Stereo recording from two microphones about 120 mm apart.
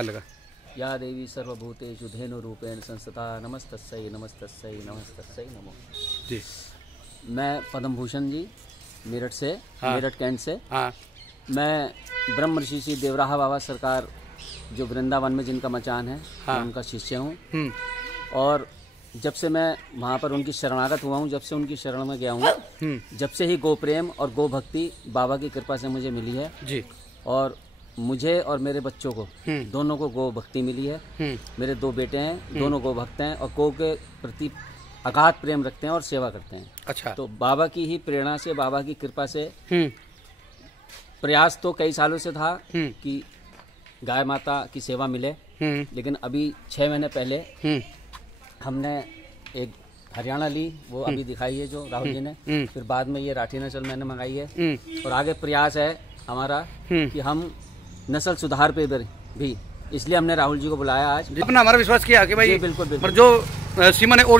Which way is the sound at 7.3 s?
40° left (ahead or behind).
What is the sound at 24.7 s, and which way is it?
Speech, 30° left (ahead or behind).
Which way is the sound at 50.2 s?
20° left (ahead or behind).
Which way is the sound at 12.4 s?
25° left (ahead or behind).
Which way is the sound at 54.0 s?
25° left (ahead or behind).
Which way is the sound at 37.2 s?
45° left (ahead or behind).